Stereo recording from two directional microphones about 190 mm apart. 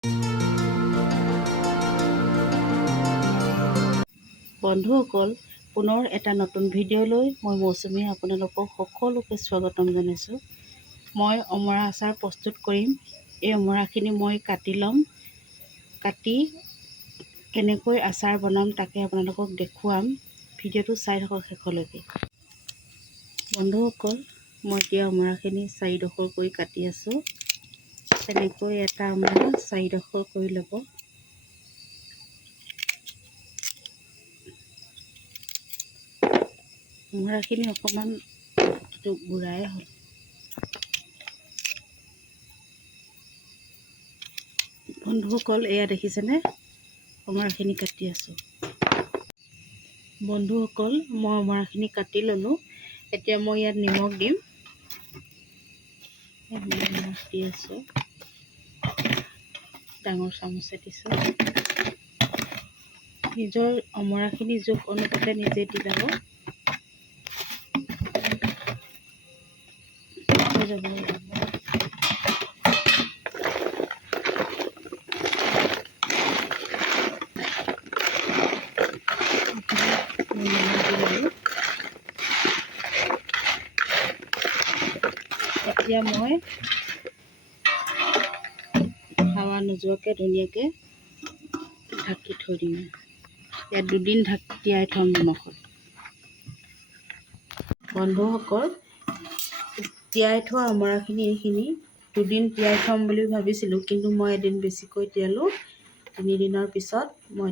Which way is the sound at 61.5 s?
60° right (ahead or behind).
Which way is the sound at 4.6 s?
40° right (ahead or behind).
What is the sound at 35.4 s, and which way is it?
Keys jangling, 30° right (ahead or behind).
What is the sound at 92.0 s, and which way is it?
Speech, 55° right (ahead or behind).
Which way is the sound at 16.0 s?
40° right (ahead or behind).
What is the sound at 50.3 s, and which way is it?
Speech, 45° right (ahead or behind).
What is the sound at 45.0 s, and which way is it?
Speech, 45° right (ahead or behind).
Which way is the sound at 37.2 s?
50° right (ahead or behind).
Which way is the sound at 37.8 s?
35° right (ahead or behind).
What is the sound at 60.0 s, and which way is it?
Speech, 45° right (ahead or behind).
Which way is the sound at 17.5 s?
40° right (ahead or behind).